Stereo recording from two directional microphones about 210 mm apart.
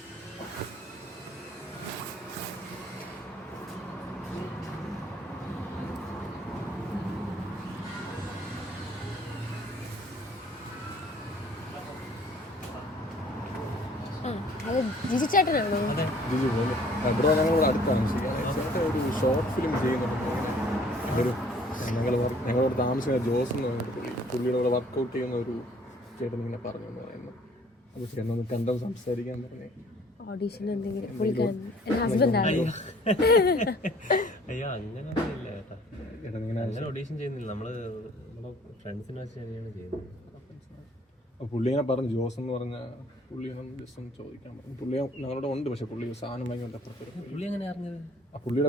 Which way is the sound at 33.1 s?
50° left (ahead or behind).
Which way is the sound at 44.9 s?
30° left (ahead or behind).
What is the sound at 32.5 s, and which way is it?
Chuckle, 35° left (ahead or behind).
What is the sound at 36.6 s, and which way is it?
Speech, 35° left (ahead or behind).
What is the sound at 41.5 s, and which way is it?
Speech, 30° left (ahead or behind).